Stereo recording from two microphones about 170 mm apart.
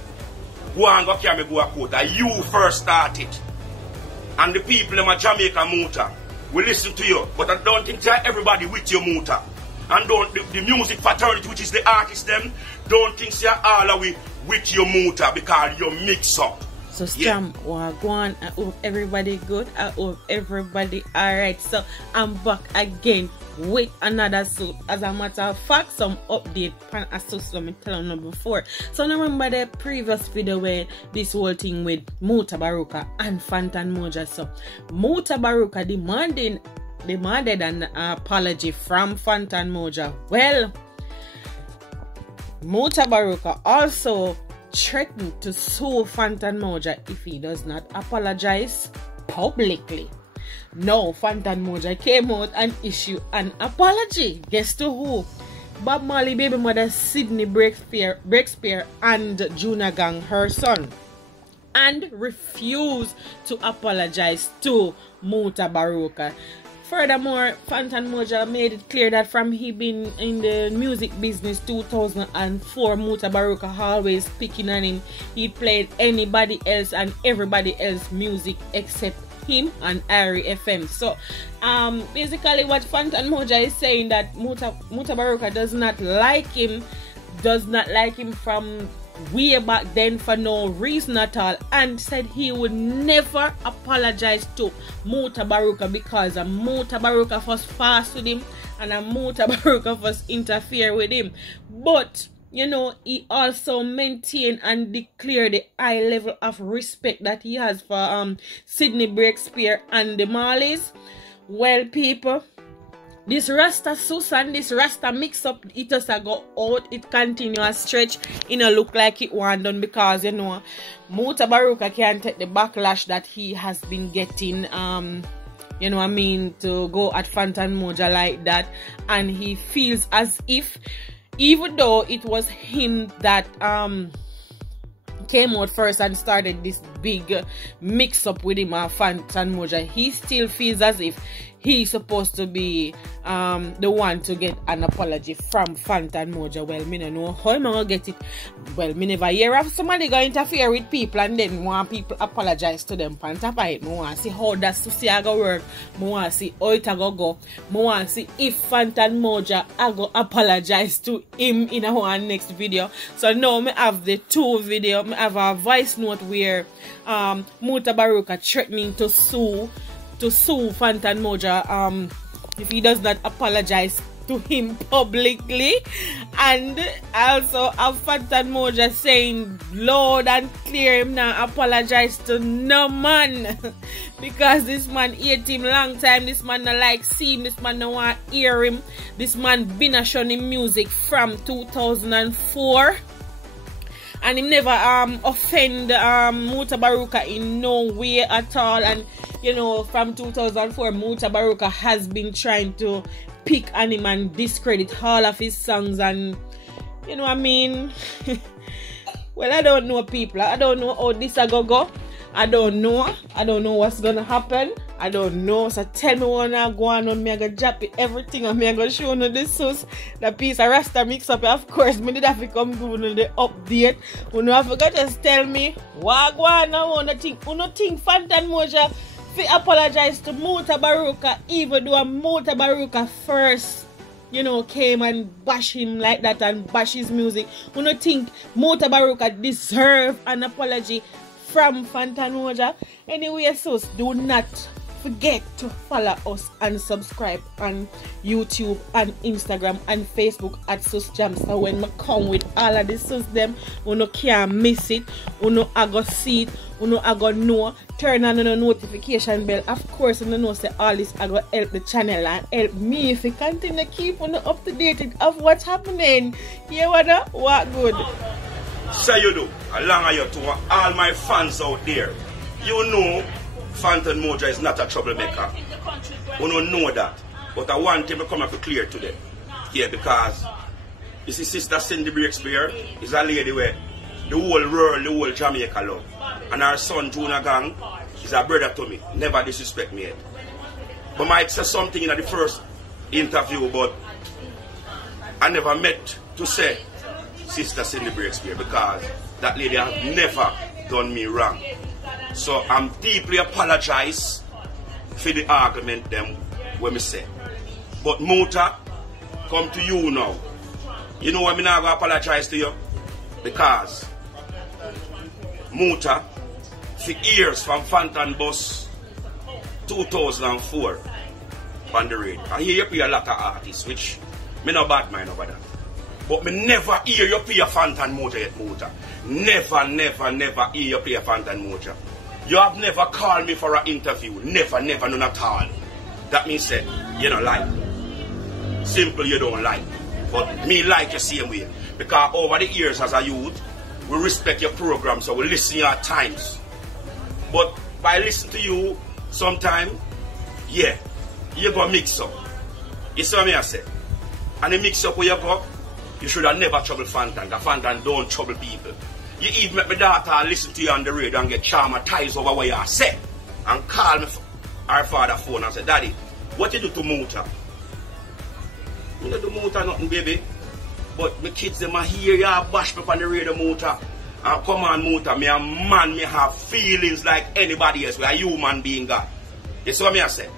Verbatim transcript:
Go and go carry go a quota. You first started. And the people in my Jamaica motor will listen to you. But I don't think that everybody with your motor. And don't the, the music fraternity, which is the artist them, don't think say all of we with your motor because you mix up. So Stram, yeah. Well, go on. I hope everybody good. I hope everybody alright. So I'm back again with another soup. As a matter of fact, some update on a soup let me tell you before. So remember the previous video where this whole thing with Muta Baruka and Fantan Moja. So Muta Baruka demanding demanded an apology from Fantan Moja. Well, Muta Baruka also threatened to sue Fantan Moja if he does not apologize publicly. No, Fantan Moja came out and issued an apology. Guess to who? Bob Marley baby mother Sydney Breakspear, Breakspear and Junior Gang, her son, and refused to apologize to Muta Baruka. Furthermore, Fantan Moja made it clear that from he been in the music business two thousand four, Muta Baruka always picking on him. He played anybody else and everybody else music except him and Ari F M. So um basically what Fantan Moja is saying that Muta, Muta Baruka does not like him, does not like him from way back then for no reason at all, and said he would never apologize to Muta Baruka because a Muta Baruka first fast with him and a Muta Baruka first interfere with him. But you know, he also maintained and declared the high level of respect that he has for um Sydney Breakspear and the Marleys. Well, people, this Rasta Susan, this Rasta mix up, it just a go out, it continue a stretch, it don't look like it one done because you know Muta Baruka can't take the backlash that he has been getting, um you know what I mean, to go at Fantan Moja like that, and he feels as if even though it was him that um came out first and started this big uh, mix up with him and Fantan Moja, he still feels as if he's supposed to be um the one to get an apology from Fantan Moja. Well, me don't know how I'm gonna get it. Well, me never hear of somebody gonna interfere with people and then want people apologize to them. Me want to see how that's to see I go work. Me want to see how it go go. Me want to see if Fantan Moja I go apologize to him in our next video. So now me have the two video. Me have a voice note where um Muta Baruka threatening to sue to sue Fantan Moja um if he does not apologize to him publicly, and also have Fantan Moja saying loud and clear him now apologize to no man because this man hate him long time, this man no like see him, this man no want hear him, this man been a showing him music from two thousand four. and him never um offend um Mutabaruka in no way at all. And you know, from two thousand four, Mutabaruka has been trying to pick on him and discredit all of his songs, and you know, I mean, well, I don't know, people. I don't know how this a go go. I don't know. I don't know what's gonna happen. I don't know. So tell me when I go on, me I go drop it everything, and me I go show you the sauce, the piece of Rasta mix up. Of course, me did have to come do the update. You know, I forgot to tell me what go on now. You think, you think Fantan Mojah fi apologize to Mutabaruka, even though Mutabaruka first, you know, came and bash him like that and bash his music. You don't think Mutabaruka deserve an apology from Fantan Mojah? Anyway, so do not forget to follow us and subscribe on YouTube and Instagram and Facebook at Sus Jam. So when we come with all of the sus them, you know, can't miss it. You know, I go see it. You know, I go know. Turn on the notification bell. Of course, you know, say all this I go help the channel and help me if you continue to keep on up to date of what's happening. You know what good? Say you do. Along you to all my fans out there. You know Fantan Mojah is not a troublemaker. You don't know that. But I want him to come up clear today. Yeah, because you see Sister Cindy Breakspear is a lady where the whole world, the whole Jamaica love. And our son Junior Gang is a brother to me. Never disrespect me yet. But Mike said something in the first interview, but I never meant to say Sister Cindy Breakspear, because that lady has never done me wrong. So I'm deeply apologize for the argument them when me say. But Muta, come to you now. You know why I'm not going to apologize to you? Because Muta, for years from Fantan Bus two thousand four on the radio. I hear you play a lot of artists, which me no bad mind over that. But me never hear you play a Fantan Mojah yet, Muta. Never, never, never hear you play a Fantan Mojah. You have never called me for an interview. Never, never, none at all. That means that you don't like. Simple, you don't like. But me like you same way. Because over the years as a youth, we respect your program, so we listen to you at times. But by listening to you, sometime, yeah, you go mix up. You see what I say? And the mix up where you go, you should have never trouble Fantan. The Fantan don't trouble people. You even make my daughter listen to you on the radio and get traumatized over what you say. And call me our father phone and say, Daddy, what you do to Muta? You don't do Muta nothing, baby. But my kids, they might hear you bash me on the radio, Muta. And come on, Muta, me a man, me have feelings like anybody else. We are human being, God. You see what I say?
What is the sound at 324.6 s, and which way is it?
A man's voice, 5° left (ahead or behind).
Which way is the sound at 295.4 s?
10° left (ahead or behind).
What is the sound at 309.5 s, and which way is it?
A man's voice, 10° left (ahead or behind).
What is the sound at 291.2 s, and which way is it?
A man's voice, 5° left (ahead or behind).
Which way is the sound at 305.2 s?
5° left (ahead or behind).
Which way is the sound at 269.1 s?
5° left (ahead or behind).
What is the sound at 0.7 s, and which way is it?
A man's voice, 10° left (ahead or behind).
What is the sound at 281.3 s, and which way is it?
A man's voice, 5° left (ahead or behind).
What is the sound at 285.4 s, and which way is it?
A man's voice, centre (ahead or behind).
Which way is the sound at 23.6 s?
Centre (ahead or behind).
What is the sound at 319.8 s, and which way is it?
A man's voice, 5° left (ahead or behind).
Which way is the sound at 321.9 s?
Centre (ahead or behind).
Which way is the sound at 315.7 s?
5° left (ahead or behind).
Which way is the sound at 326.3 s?
10° left (ahead or behind).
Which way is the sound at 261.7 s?
15° left (ahead or behind).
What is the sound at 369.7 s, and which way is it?
A man's voice, 5° left (ahead or behind).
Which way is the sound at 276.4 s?
Centre (ahead or behind).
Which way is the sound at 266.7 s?
5° left (ahead or behind).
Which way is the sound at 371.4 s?
5° left (ahead or behind).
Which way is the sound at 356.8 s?
5° left (ahead or behind).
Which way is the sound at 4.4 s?
10° left (ahead or behind).